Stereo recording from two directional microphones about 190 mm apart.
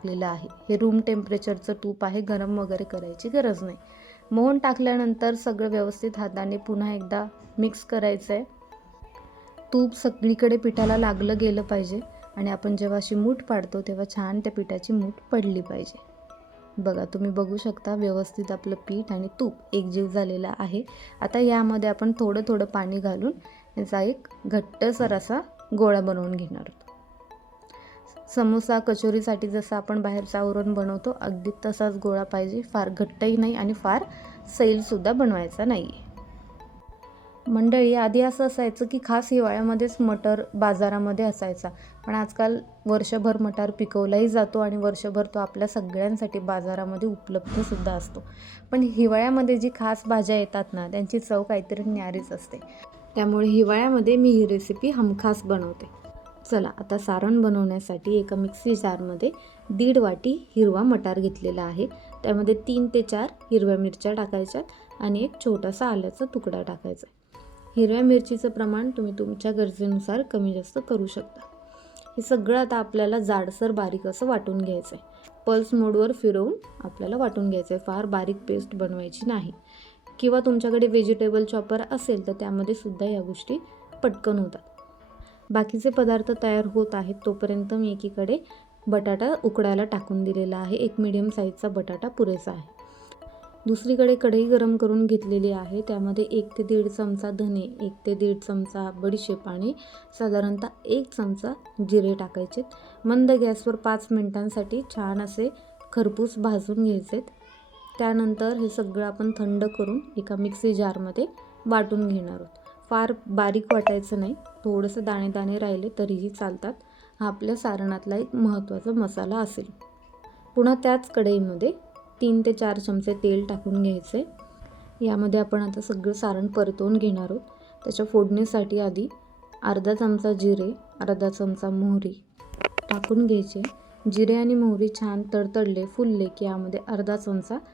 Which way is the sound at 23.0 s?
20° right (ahead or behind).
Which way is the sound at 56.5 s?
30° right (ahead or behind).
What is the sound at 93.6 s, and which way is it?
Speech, 30° right (ahead or behind).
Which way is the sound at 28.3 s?
20° right (ahead or behind).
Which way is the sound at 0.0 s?
25° right (ahead or behind).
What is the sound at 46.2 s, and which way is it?
A woman's voice, 15° right (ahead or behind).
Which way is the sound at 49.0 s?
15° right (ahead or behind).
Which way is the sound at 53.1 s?
45° right (ahead or behind).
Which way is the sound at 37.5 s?
20° right (ahead or behind).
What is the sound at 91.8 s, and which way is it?
Speech, 30° right (ahead or behind).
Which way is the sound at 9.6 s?
25° right (ahead or behind).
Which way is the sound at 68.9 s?
30° right (ahead or behind).